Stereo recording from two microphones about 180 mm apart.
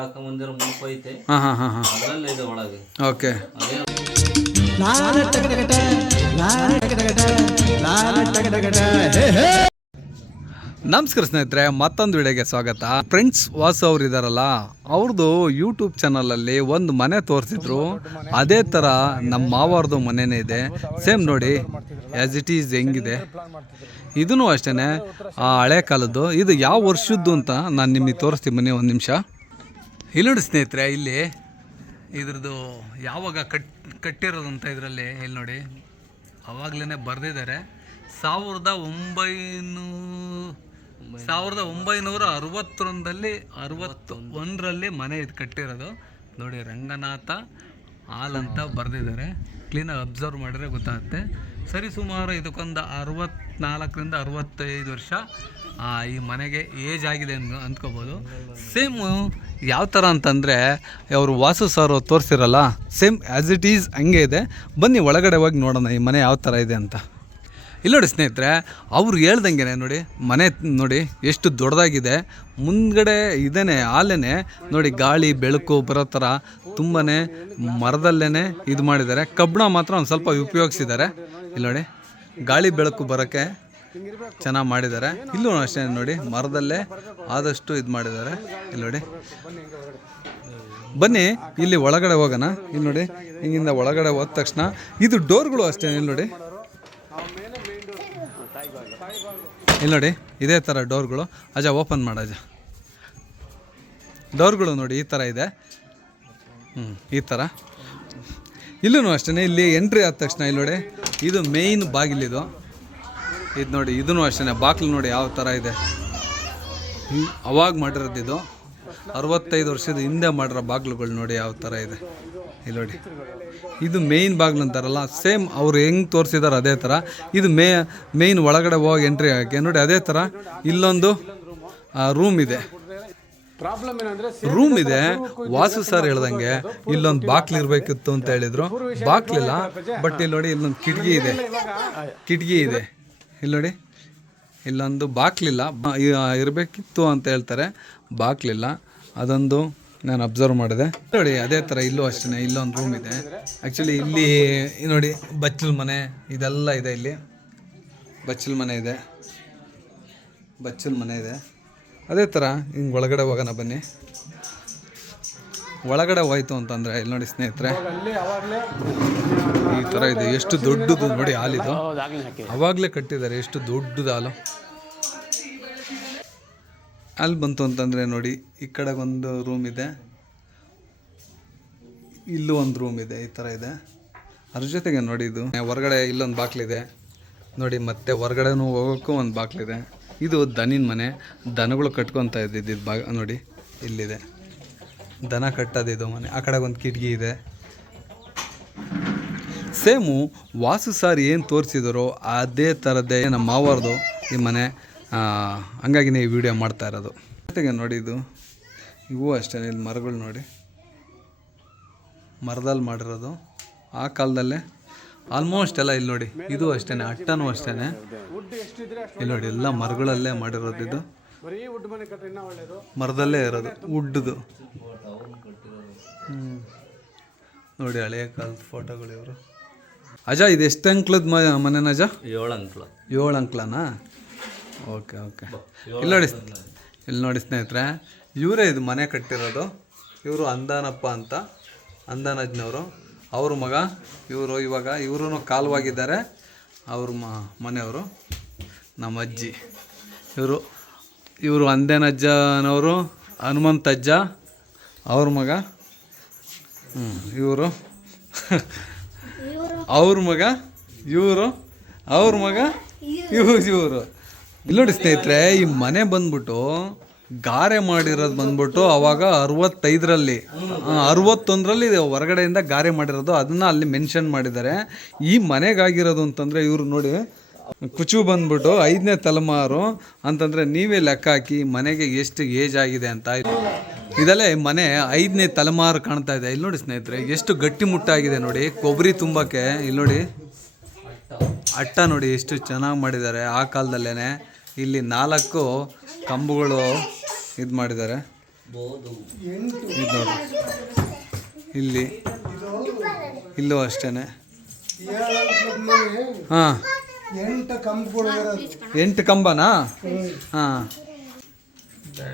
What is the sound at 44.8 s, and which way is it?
A man's voice, 5° right (ahead or behind).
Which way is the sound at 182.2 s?
15° left (ahead or behind).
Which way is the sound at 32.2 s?
15° left (ahead or behind).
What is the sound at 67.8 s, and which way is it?
Speech, 5° right (ahead or behind).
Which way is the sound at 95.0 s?
15° right (ahead or behind).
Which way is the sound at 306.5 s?
5° right (ahead or behind).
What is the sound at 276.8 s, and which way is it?
Speech, 20° left (ahead or behind).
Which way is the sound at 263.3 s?
5° left (ahead or behind).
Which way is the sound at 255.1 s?
10° left (ahead or behind).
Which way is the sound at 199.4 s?
Centre (ahead or behind).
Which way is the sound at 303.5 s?
Centre (ahead or behind).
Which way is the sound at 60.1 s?
15° left (ahead or behind).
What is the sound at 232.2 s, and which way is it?
Speech, centre (ahead or behind).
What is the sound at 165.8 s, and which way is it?
Speech, 5° left (ahead or behind).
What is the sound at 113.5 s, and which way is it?
A man's voice, centre (ahead or behind).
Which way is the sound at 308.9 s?
10° left (ahead or behind).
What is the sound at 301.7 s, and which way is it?
Speech, centre (ahead or behind).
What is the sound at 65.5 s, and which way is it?
A man's voice, 10° left (ahead or behind).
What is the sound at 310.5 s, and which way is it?
Speech, 5° left (ahead or behind).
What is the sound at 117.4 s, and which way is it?
A man's voice, centre (ahead or behind).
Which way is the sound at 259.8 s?
Centre (ahead or behind).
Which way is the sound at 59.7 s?
5° right (ahead or behind).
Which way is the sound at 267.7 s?
Centre (ahead or behind).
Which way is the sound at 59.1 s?
10° left (ahead or behind).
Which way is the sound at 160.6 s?
15° left (ahead or behind).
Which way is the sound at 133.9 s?
Centre (ahead or behind).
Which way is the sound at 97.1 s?
Centre (ahead or behind).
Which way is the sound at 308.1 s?
50° right (ahead or behind).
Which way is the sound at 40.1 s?
5° right (ahead or behind).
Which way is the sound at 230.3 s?
10° left (ahead or behind).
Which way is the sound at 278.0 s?
Centre (ahead or behind).